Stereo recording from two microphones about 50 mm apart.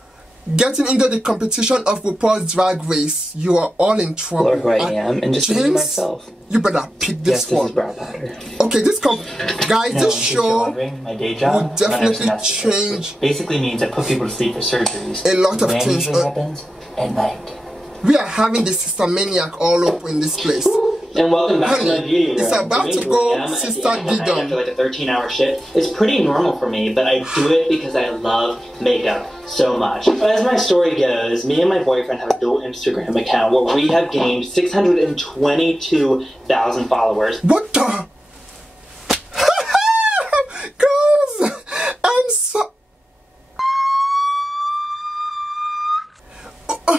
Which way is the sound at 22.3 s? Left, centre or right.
Centre.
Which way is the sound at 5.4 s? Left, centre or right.
Centre.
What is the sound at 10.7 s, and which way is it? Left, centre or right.
Speech, centre.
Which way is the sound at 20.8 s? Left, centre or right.
Centre.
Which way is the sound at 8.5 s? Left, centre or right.
Centre.